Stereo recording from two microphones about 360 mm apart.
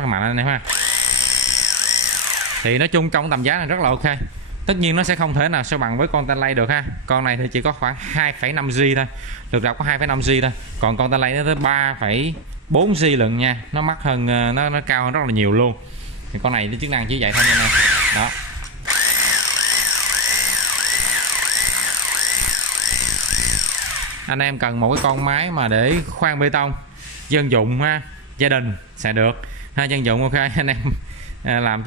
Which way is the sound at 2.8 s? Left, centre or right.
Right.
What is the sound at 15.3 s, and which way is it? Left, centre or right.
Speech, right.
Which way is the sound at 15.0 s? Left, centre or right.
Right.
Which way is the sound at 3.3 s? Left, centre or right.
Centre.